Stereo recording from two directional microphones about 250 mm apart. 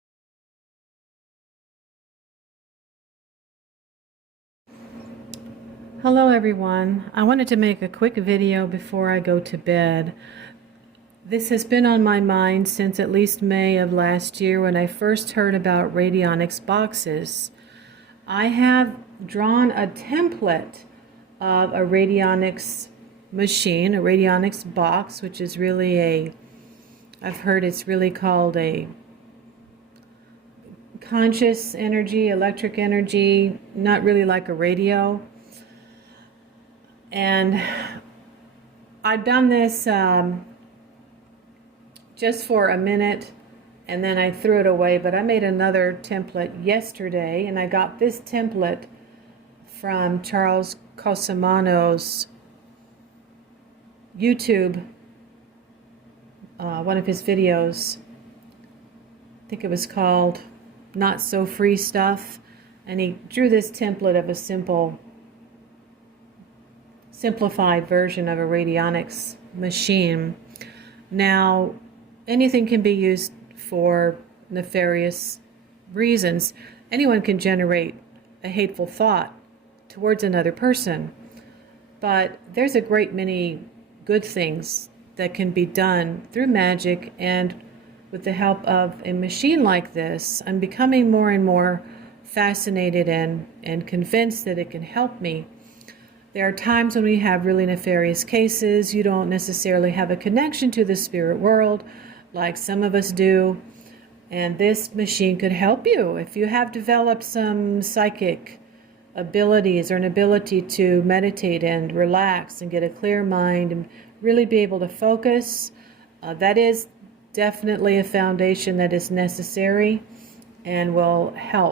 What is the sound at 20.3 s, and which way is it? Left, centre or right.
A woman's voice, right.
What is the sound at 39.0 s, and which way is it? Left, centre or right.
A woman's voice, right.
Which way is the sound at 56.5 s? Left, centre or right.
Right.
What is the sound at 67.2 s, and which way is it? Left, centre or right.
A woman's voice, right.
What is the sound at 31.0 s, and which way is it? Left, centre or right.
A woman's voice, right.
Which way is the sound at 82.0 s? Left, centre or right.
Right.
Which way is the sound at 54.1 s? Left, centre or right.
Right.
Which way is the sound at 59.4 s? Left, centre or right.
Right.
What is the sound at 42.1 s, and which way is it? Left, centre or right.
A woman's voice, right.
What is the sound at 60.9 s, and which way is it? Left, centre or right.
A woman's voice, right.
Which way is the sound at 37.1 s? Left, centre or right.
Right.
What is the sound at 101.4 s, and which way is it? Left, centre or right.
Speech, right.